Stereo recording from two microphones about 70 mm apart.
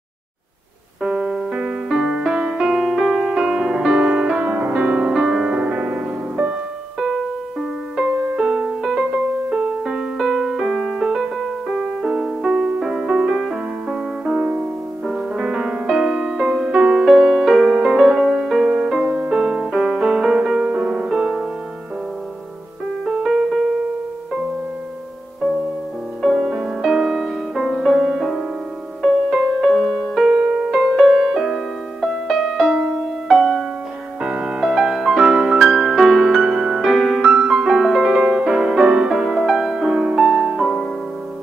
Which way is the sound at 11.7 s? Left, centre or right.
Centre.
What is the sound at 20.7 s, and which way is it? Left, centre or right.
Music, centre.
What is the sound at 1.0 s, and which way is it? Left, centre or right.
Music, centre.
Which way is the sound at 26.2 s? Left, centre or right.
Centre.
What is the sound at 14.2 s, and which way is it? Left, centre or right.
Music, right.